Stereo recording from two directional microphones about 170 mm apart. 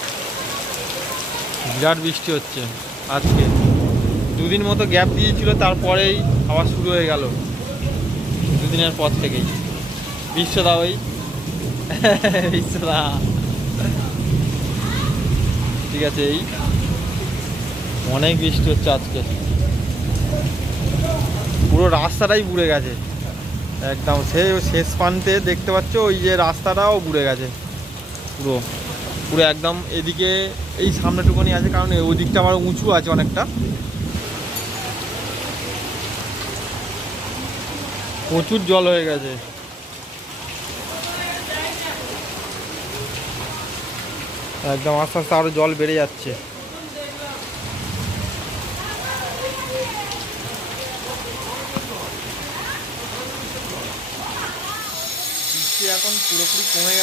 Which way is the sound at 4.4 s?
5° right (ahead or behind).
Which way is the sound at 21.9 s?
10° right (ahead or behind).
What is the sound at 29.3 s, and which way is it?
Speech, 5° right (ahead or behind).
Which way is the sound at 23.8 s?
15° right (ahead or behind).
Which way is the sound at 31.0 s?
10° right (ahead or behind).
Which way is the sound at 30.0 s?
30° right (ahead or behind).